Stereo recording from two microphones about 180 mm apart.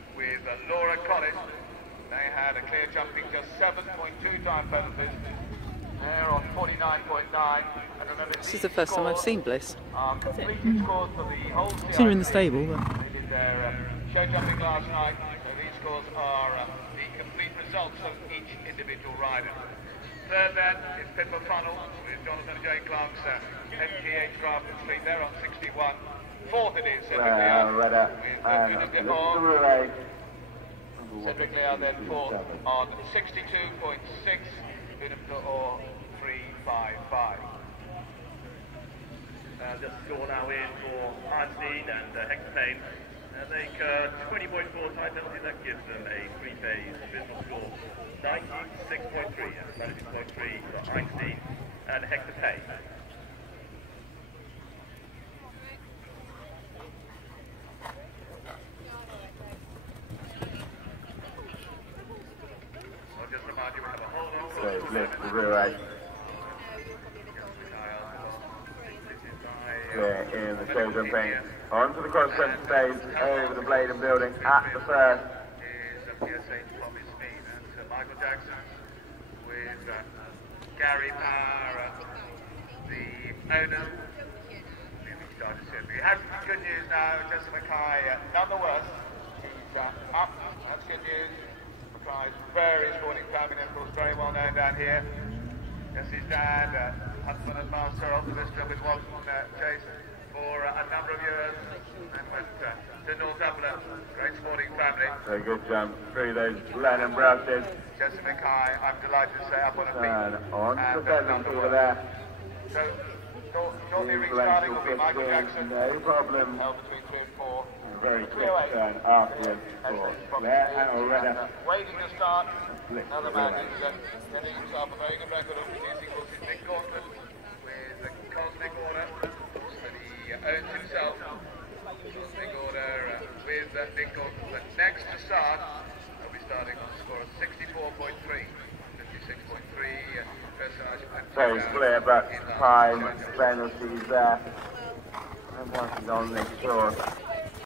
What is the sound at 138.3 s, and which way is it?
Vehicle, 60° left (ahead or behind).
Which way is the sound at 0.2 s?
50° left (ahead or behind).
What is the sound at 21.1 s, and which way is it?
Speech, 50° left (ahead or behind).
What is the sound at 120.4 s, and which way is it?
A man's voice, 40° right (ahead or behind).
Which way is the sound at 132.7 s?
60° left (ahead or behind).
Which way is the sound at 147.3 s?
25° right (ahead or behind).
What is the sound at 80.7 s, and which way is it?
A man's voice, 60° left (ahead or behind).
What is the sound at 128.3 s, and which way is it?
Vehicle, 60° left (ahead or behind).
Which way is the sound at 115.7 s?
30° right (ahead or behind).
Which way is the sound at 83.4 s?
60° left (ahead or behind).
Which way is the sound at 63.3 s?
50° left (ahead or behind).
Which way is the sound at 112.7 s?
45° left (ahead or behind).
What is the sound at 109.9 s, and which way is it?
Speech, 20° right (ahead or behind).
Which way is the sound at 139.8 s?
55° left (ahead or behind).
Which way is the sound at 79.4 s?
60° left (ahead or behind).